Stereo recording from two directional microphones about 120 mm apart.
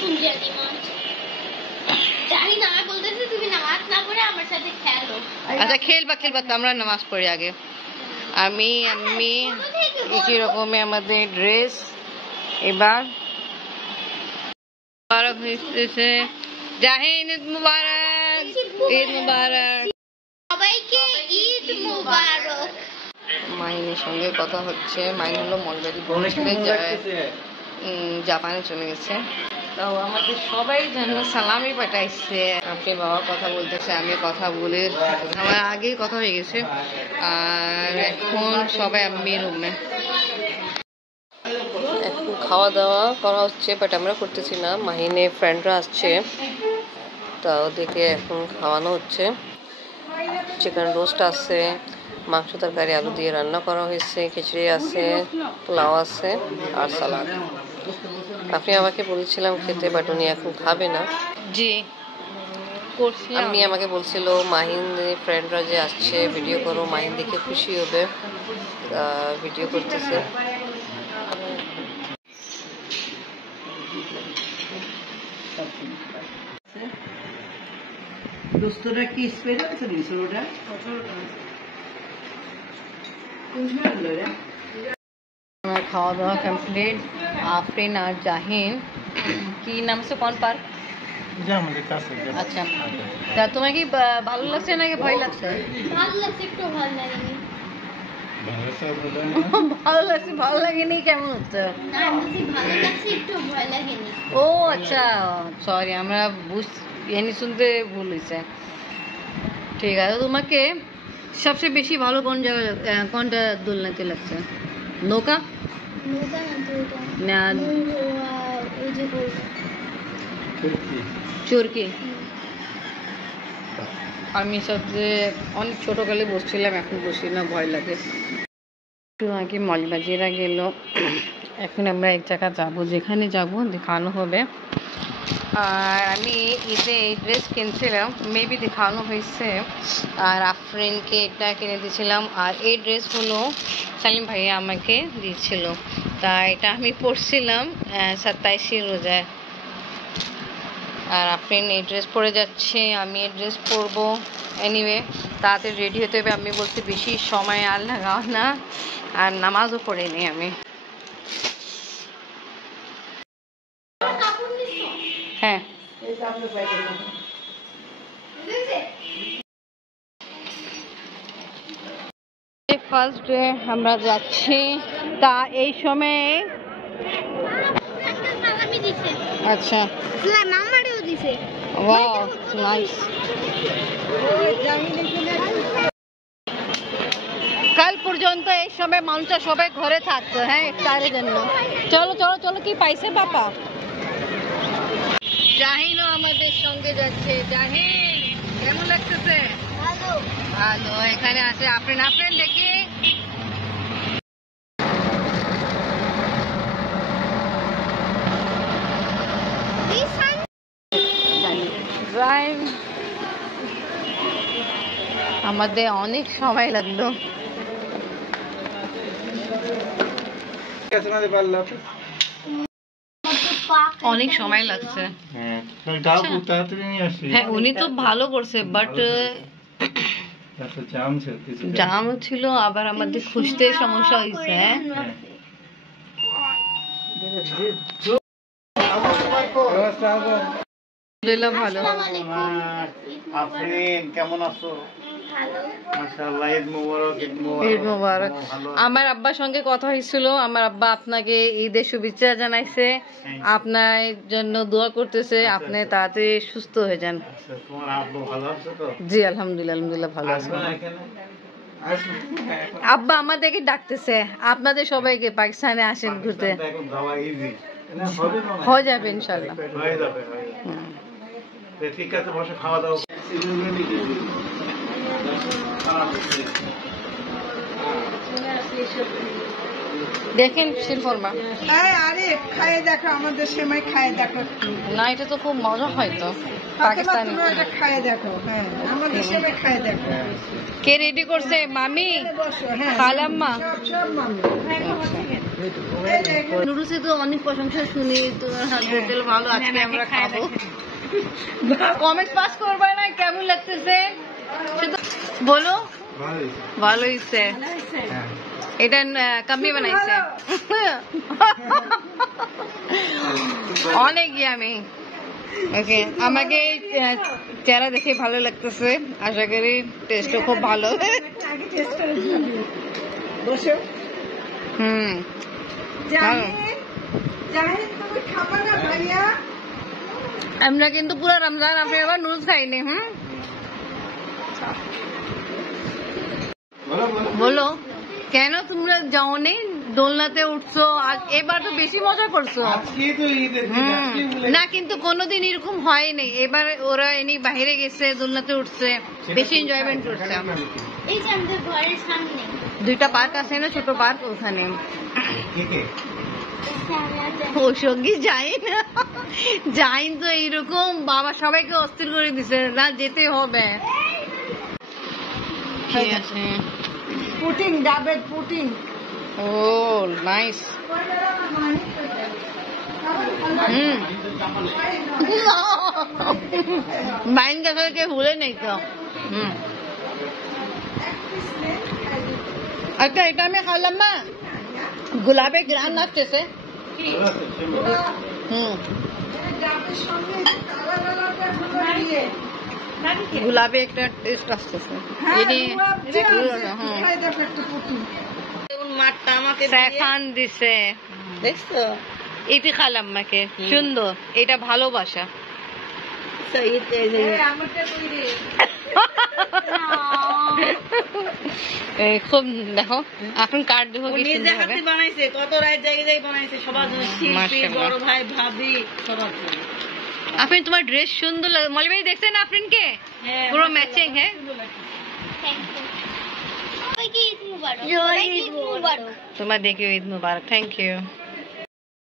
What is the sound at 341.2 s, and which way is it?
A woman's voice, 5° left (ahead or behind).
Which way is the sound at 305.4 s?
15° left (ahead or behind).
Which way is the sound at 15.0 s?
15° right (ahead or behind).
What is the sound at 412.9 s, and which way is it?
Speech, 35° left (ahead or behind).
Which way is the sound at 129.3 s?
10° left (ahead or behind).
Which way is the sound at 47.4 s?
30° right (ahead or behind).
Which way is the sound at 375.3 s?
35° right (ahead or behind).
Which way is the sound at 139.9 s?
35° left (ahead or behind).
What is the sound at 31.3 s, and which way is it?
A woman's voice, 5° left (ahead or behind).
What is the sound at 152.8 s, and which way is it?
A woman's voice, 20° left (ahead or behind).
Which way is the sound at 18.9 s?
90° left.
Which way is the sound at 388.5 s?
30° right (ahead or behind).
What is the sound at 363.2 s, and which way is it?
A woman's voice, 30° left (ahead or behind).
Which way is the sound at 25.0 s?
Centre (ahead or behind).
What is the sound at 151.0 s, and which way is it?
Speech, 20° left (ahead or behind).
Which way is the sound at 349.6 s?
15° right (ahead or behind).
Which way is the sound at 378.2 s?
10° left (ahead or behind).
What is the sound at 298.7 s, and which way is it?
A man's voice, 20° right (ahead or behind).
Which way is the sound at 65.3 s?
15° right (ahead or behind).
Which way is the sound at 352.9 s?
15° left (ahead or behind).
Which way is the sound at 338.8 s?
20° left (ahead or behind).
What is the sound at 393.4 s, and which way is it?
Speech, 15° right (ahead or behind).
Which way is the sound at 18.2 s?
35° left (ahead or behind).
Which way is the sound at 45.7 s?
25° right (ahead or behind).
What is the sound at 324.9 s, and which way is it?
Speech, centre (ahead or behind).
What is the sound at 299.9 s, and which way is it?
A woman's voice, centre (ahead or behind).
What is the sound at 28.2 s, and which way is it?
A woman's voice, 5° left (ahead or behind).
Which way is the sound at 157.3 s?
5° right (ahead or behind).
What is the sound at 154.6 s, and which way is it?
A woman's voice, 5° left (ahead or behind).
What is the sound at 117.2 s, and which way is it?
Speech, 10° right (ahead or behind).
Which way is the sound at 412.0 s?
45° left (ahead or behind).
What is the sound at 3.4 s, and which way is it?
Chatter, centre (ahead or behind).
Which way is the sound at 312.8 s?
40° left (ahead or behind).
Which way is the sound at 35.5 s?
Centre (ahead or behind).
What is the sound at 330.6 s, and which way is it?
A man's voice, 25° left (ahead or behind).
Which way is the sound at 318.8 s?
5° left (ahead or behind).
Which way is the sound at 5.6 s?
10° left (ahead or behind).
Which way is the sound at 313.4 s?
15° left (ahead or behind).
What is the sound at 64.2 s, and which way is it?
Speech, centre (ahead or behind).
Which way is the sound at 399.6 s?
20° left (ahead or behind).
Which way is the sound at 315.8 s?
5° left (ahead or behind).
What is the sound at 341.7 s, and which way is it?
A woman's voice, 25° left (ahead or behind).